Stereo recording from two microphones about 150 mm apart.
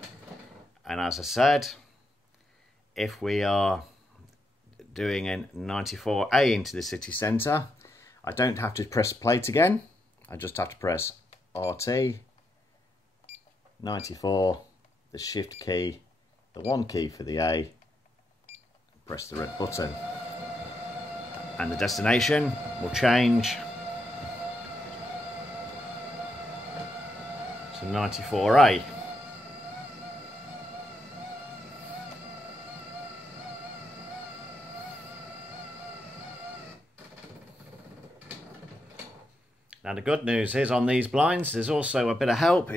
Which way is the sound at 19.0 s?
20° left (ahead or behind).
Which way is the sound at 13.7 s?
25° left (ahead or behind).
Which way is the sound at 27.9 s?
Centre (ahead or behind).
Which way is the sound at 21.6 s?
Centre (ahead or behind).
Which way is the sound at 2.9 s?
Centre (ahead or behind).